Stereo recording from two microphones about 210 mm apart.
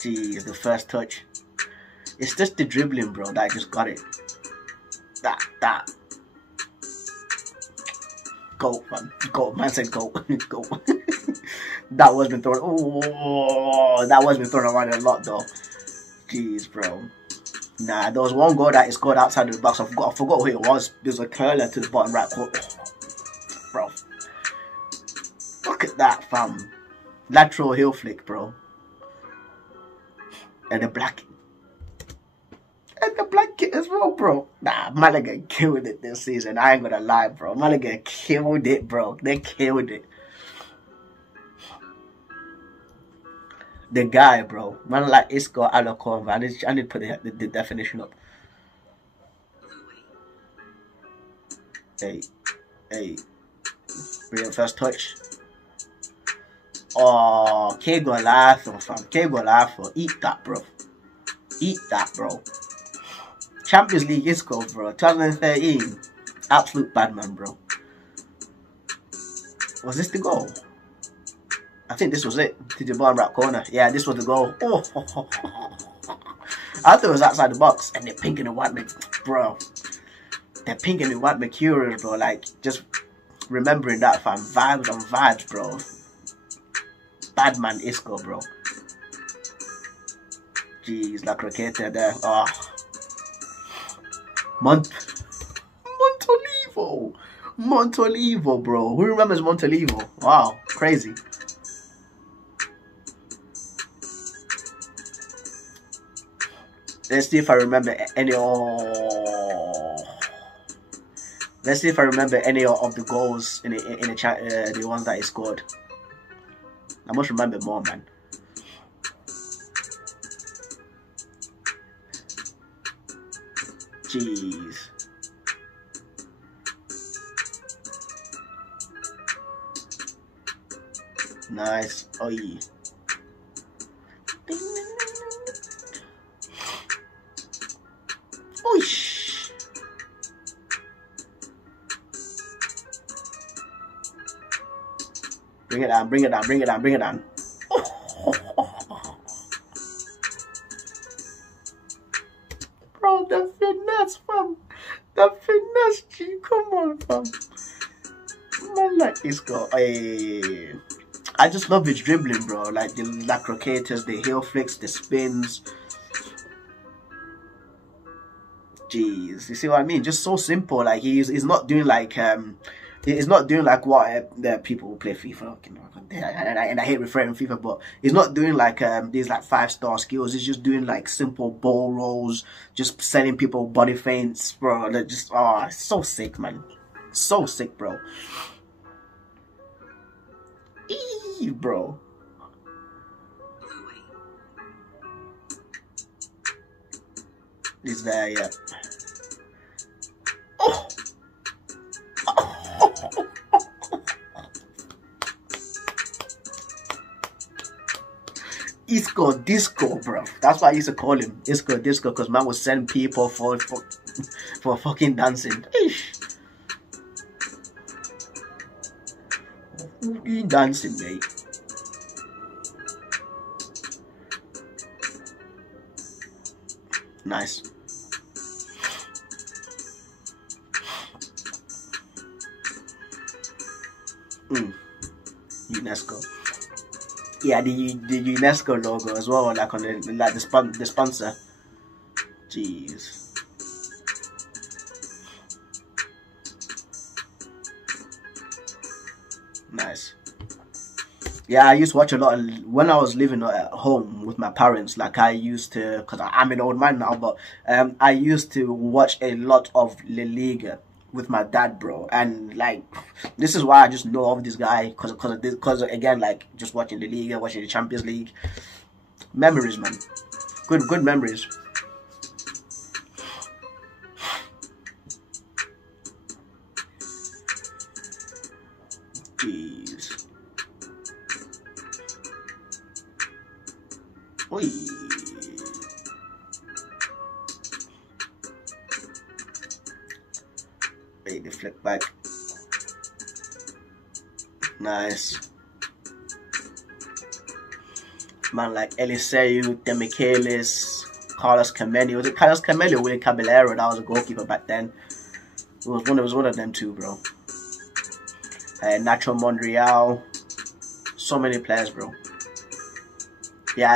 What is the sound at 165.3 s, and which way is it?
Music, 55° left (ahead or behind).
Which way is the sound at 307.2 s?
55° left (ahead or behind).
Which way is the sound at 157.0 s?
55° left (ahead or behind).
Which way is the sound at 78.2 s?
5° right (ahead or behind).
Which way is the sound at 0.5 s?
5° right (ahead or behind).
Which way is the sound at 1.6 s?
55° left (ahead or behind).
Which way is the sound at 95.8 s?
5° right (ahead or behind).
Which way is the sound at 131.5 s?
Centre (ahead or behind).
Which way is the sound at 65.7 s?
55° left (ahead or behind).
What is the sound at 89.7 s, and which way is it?
Music, 55° left (ahead or behind).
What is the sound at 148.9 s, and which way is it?
Music, 55° left (ahead or behind).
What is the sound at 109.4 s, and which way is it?
Music, centre (ahead or behind).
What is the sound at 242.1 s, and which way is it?
Music, 55° left (ahead or behind).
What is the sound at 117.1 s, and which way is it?
Speech, centre (ahead or behind).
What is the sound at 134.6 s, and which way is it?
Music, 55° left (ahead or behind).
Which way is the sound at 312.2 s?
55° left (ahead or behind).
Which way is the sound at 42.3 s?
50° left (ahead or behind).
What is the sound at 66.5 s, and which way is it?
Speech, 5° right (ahead or behind).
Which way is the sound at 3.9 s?
55° left (ahead or behind).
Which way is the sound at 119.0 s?
55° left (ahead or behind).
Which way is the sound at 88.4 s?
55° left (ahead or behind).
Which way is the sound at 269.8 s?
55° left (ahead or behind).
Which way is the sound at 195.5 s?
55° left (ahead or behind).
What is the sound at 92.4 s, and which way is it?
Music, 55° left (ahead or behind).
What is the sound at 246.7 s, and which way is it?
Music, 55° left (ahead or behind).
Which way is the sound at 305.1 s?
55° left (ahead or behind).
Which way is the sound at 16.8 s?
55° left (ahead or behind).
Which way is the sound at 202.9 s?
55° left (ahead or behind).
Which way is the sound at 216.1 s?
55° left (ahead or behind).